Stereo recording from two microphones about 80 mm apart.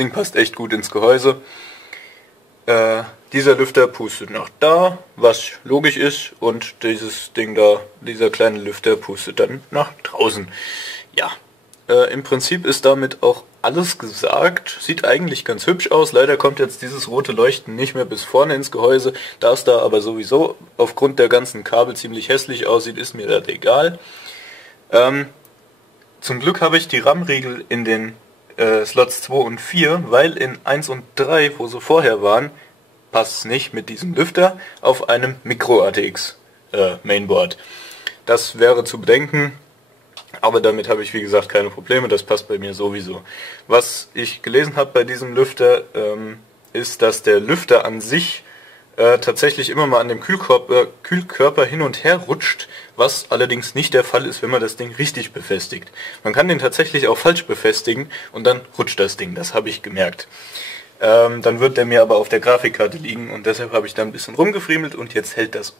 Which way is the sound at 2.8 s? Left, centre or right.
Left.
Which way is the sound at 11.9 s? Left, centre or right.
Left.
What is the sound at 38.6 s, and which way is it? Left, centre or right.
Speech, left.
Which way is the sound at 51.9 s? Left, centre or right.
Left.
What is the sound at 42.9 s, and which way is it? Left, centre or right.
Speech, left.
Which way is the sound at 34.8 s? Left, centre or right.
Left.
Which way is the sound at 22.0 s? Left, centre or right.
Left.